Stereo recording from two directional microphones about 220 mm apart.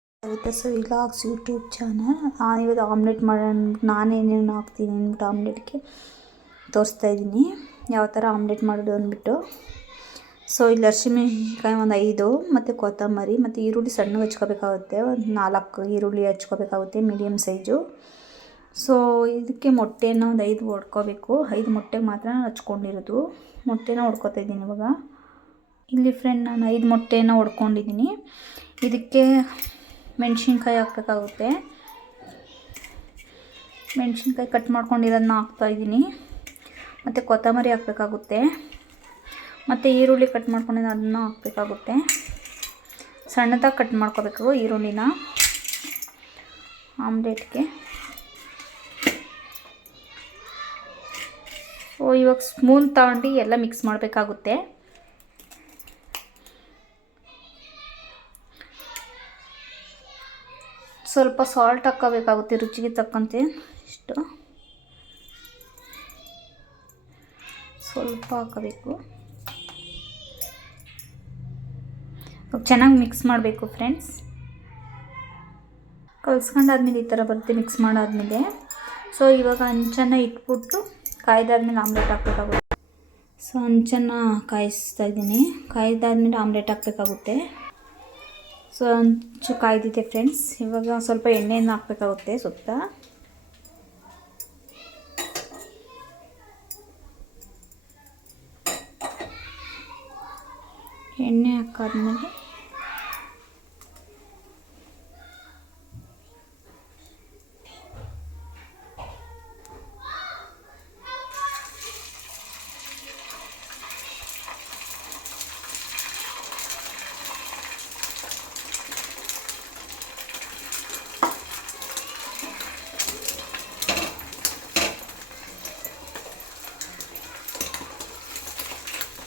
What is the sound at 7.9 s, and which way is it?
A woman's voice, 5° right (ahead or behind).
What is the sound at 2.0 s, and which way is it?
A woman's voice, 5° right (ahead or behind).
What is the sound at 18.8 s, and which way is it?
A woman's voice, 15° right (ahead or behind).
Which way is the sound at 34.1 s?
15° right (ahead or behind).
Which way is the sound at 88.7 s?
15° right (ahead or behind).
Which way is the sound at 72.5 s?
10° right (ahead or behind).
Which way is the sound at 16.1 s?
20° right (ahead or behind).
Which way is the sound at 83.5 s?
20° right (ahead or behind).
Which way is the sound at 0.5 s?
20° right (ahead or behind).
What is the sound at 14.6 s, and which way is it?
A woman's voice, 15° right (ahead or behind).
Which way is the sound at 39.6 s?
10° right (ahead or behind).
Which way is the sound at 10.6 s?
5° right (ahead or behind).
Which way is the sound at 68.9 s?
20° right (ahead or behind).